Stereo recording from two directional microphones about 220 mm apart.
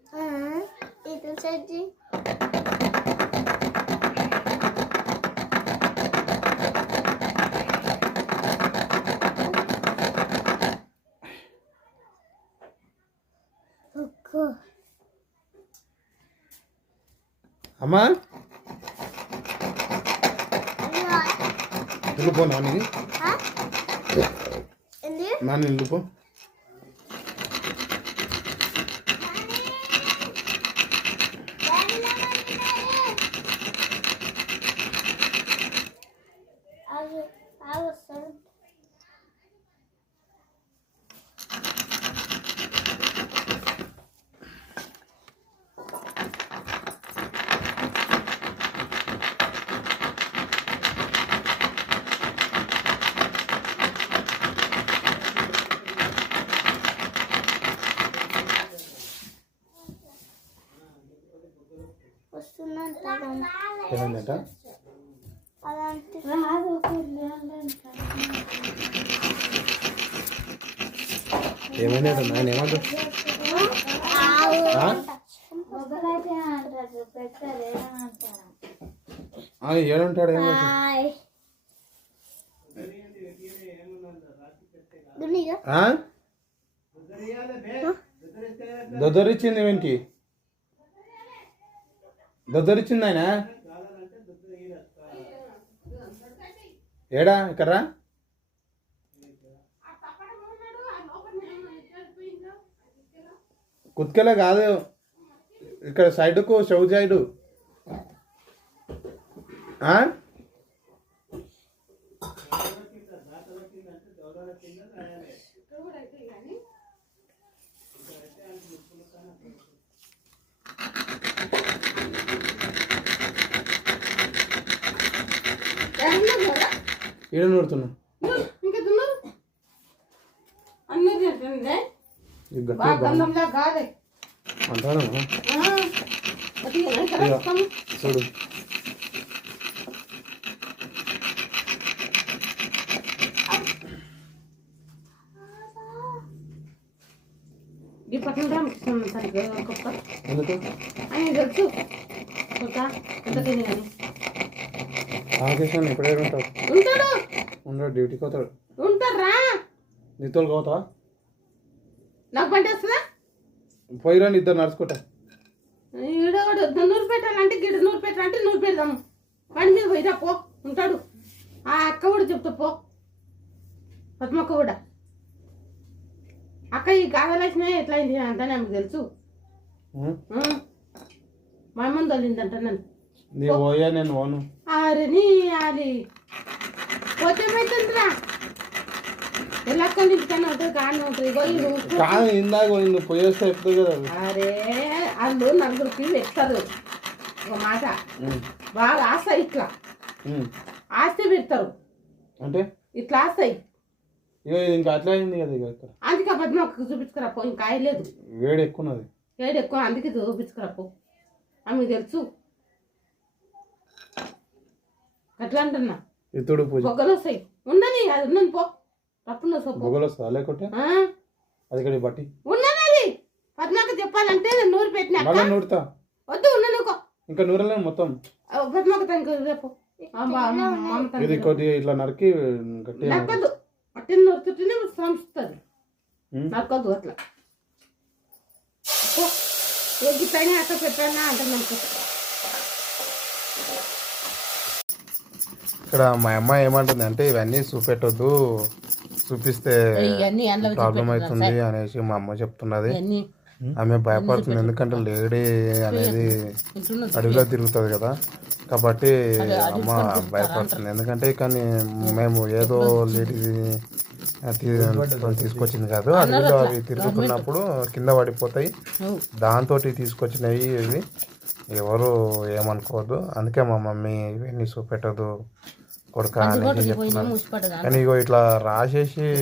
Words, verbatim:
Hı, itu saja. Ama? Iya. Lupa nani? Hah? Ini? Nani lupa? ఏమైందట అలాంటి రాదు ఏమైందట నాయన ఏమంట ఏడుంటాడు దొద్దరిచ్చింది ఏంటి దొద్దరిచ్చింది ఆయన ఏడా ఇక్కడ కుత్కెలే కాదు ఇక్కడ సైడ్కు షౌ సైడు ఈడ నూరుతున్నా అంటాను చూడు ఆకేసాను ఎప్పుడే ఉంటావు ఉంటాడు ఉండడు డ్యూటీకి పోతాడు ఉంటారా నీతో పోతావా నాకు పంట వస్తుందా పోయిరా ఇద్దరు నడుచుకుంటా నూరు పెట్టాలంటే గిడ నూరు పెట్టాలంటే నూరు పెడదాము బండి మీద పోయిరా పో ఉంటాడు ఆ అక్క కూడా చెప్తా పో పద్మక్క కూడా అక్క ఈ కాదలేసినా ఎట్లా అయింది అంటానే ఆమెకు తెలుసు మా అమ్మని తొలిందంట నన్ను పోయా నేను పోను అరే నీ అది పోతే ఏమైతుందిరా ఎలా ఇంటికన్నా ఉంటుంది కానీ ఉంటుంది కాదు ఇందాక పోయింది పోయేస్తే చెప్తుంది కదా అరే వాళ్ళు నలుగురికి పెడతారు ఒక మాట బాగా ఆస్తాయి ఇట్లా ఆస్తి పెడతారు అంటే ఇట్లా ఆస్తాయి ఇంకా అట్లా అయింది కదా ఇక అందుకే పద్మకు చూపించుకురా పో ఇంకా ఆయలేదు వేడి ఎక్కువది వేడి ఎక్కువ అందుకే చూపించుకురా పో ఆమెకు తెలుసు అట్లా అంటున్నా ఇతడు బొగ్గలు వస్తాయి ఉండని అది ఉన్నది పో తప్పుడు బొగ్గలు వస్తా లేకుంటే అది బట్టి ఉన్నది అది పద్మకు చెప్పాలంటే నూరు పెట్టినా నూరుతా వద్దు ఉన్ననుకో ఇంకా నూరలే మొత్తం పద్మకు తనకు రేపు ఇది కొద్దిగా ఇట్లా నరికి నరకదు అట్టే నరుకుతుంటేనే సంస్తుంది నరకదు అట్లా ఎగ్గి పైన అక్క పెట్టానా అంటే నరుకుతా ఇక్కడ మా అమ్మ ఏమంటుంది అంటే ఇవన్నీ చూపెట్టొద్దు చూపిస్తే ప్రాబ్లం అవుతుంది అనేసి మా అమ్మ చెప్తున్నది ఆమె భయపడుతుంది ఎందుకంటే లేడీ అనేది అడవిలో తిరుగుతుంది కదా కాబట్టి అమ్మ భయపడుతుంది ఎందుకంటే కానీ మేము ఏదో లేడీ తీసుకొచ్చింది కాదు అడవిలో అవి తిరుగుతున్నప్పుడు కింద పడిపోతాయి దాంతో తీసుకొచ్చినాయి ఇవి ఎవరు ఏమనుకోవద్దు అందుకే మా మమ్మీ ఇవన్నీ చూపెట్టదు కొడుక అని చెప్తున్నాను కానీ ఇగో ఇట్లా రాసేసి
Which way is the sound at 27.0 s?
5° left (ahead or behind).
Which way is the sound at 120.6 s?
5° left (ahead or behind).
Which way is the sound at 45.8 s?
5° left (ahead or behind).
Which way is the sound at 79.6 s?
25° right (ahead or behind).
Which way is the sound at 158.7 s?
10° left (ahead or behind).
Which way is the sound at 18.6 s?
5° left (ahead or behind).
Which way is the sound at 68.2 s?
5° left (ahead or behind).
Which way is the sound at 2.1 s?
10° left (ahead or behind).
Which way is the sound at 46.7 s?
5° left (ahead or behind).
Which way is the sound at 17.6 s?
25° right (ahead or behind).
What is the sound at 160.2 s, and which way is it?
Speech, centre (ahead or behind).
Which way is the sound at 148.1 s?
5° left (ahead or behind).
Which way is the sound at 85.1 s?
Centre (ahead or behind).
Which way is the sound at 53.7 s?
5° left (ahead or behind).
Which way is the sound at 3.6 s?
10° left (ahead or behind).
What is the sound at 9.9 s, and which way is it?
Wood, 10° left (ahead or behind).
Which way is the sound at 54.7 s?
5° left (ahead or behind).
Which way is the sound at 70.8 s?
5° left (ahead or behind).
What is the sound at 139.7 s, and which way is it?
Rub, 10° left (ahead or behind).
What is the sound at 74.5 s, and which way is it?
A child's voice, 5° left (ahead or behind).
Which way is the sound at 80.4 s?
45° right (ahead or behind).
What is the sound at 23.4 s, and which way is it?
Filing, 5° left (ahead or behind).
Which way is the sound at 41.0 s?
5° left (ahead or behind).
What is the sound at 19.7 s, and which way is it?
Filing, 5° left (ahead or behind).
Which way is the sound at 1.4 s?
5° left (ahead or behind).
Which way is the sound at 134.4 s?
10° left (ahead or behind).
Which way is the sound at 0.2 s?
5° left (ahead or behind).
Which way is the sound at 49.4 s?
5° left (ahead or behind).